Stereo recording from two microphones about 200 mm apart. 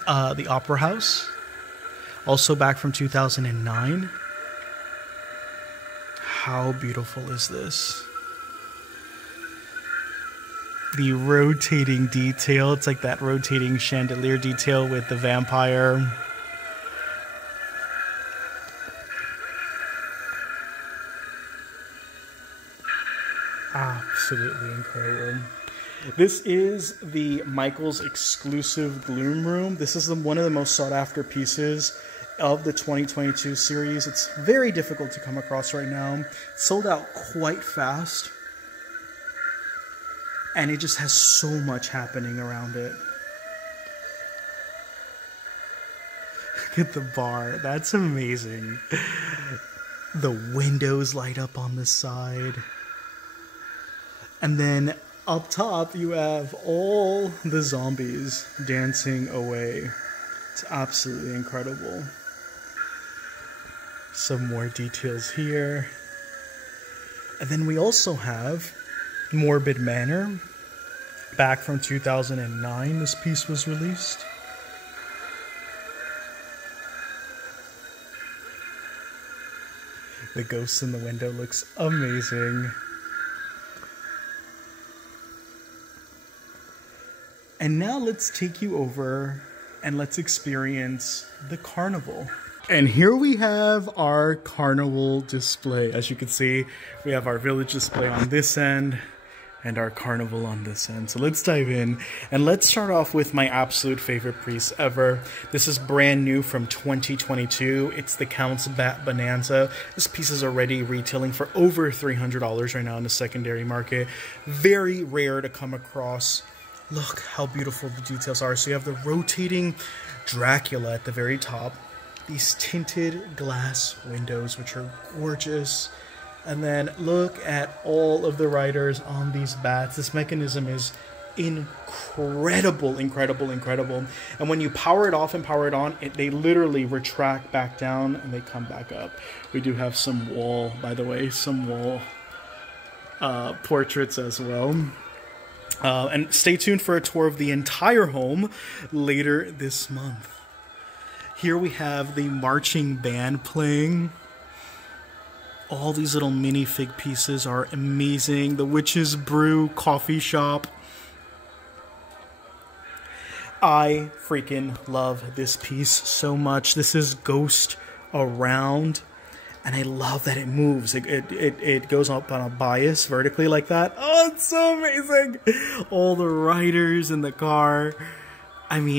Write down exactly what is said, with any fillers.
uh, the Opera House, also back from two thousand nine. How beautiful is this? The rotating detail, it's like that rotating chandelier detail with the vampire. Absolutely incredible. This is the Michaels exclusive Gloom Room. This is the, one of the most sought after pieces of the twenty twenty-two series. It's very difficult to come across right now. It's sold out quite fast. And it just has so much happening around it. Look at the bar. That's amazing. The windows light up on the side. And then up top, you have all the zombies dancing away. It's absolutely incredible. Some more details here. And then we also have Morbid Manor. Back from two thousand nine, this piece was released. The ghost in the window looks amazing. And now let's take you over and let's experience the carnival. And here we have our carnival display. As you can see, we have our village display on this end and our carnival on this end. So let's dive in and let's start off with my absolute favorite piece ever. This is brand new from twenty twenty-two. It's the Count's Bat Bonanza. This piece is already retailing for over three hundred dollars right now in the secondary market. Very rare to come across. Look how beautiful the details are. So you have the rotating Dracula at the very top. These tinted glass windows, which are gorgeous. And then look at all of the riders on these bats. This mechanism is incredible, incredible, incredible. And when you power it off and power it on, it, they literally retract back down and they come back up. We do have some wall, by the way, some wall uh, portraits as well. Uh, and stay tuned for a tour of the entire home later this month. Here we have the marching band playing. All these little minifig pieces are amazing. The Witch's Brew coffee shop. I freaking love this piece so much. This is Ghost Around. And I love that it moves. It, it, it, it goes up on a bias vertically like that. Oh, it's so amazing. All the riders in the car. I mean,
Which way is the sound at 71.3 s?
5° left (ahead or behind).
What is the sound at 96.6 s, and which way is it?
Speech, 5° right (ahead or behind).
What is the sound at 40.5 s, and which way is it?
Speech, 10° left (ahead or behind).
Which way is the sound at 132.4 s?
5° left (ahead or behind).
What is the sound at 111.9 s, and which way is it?
Speech, 5° left (ahead or behind).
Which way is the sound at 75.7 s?
55° left (ahead or behind).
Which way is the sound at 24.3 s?
50° left (ahead or behind).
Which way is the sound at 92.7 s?
15° left (ahead or behind).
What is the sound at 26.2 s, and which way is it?
Speech, 10° left (ahead or behind).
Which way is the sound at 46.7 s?
10° left (ahead or behind).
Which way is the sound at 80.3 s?
10° left (ahead or behind).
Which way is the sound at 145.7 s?
Centre (ahead or behind).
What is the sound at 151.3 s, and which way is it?
Speech, 5° left (ahead or behind).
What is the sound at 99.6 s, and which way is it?
Speech, 5° left (ahead or behind).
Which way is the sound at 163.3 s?
5° left (ahead or behind).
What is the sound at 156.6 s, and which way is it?
Speech, centre (ahead or behind).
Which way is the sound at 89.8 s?
5° left (ahead or behind).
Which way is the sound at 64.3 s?
Centre (ahead or behind).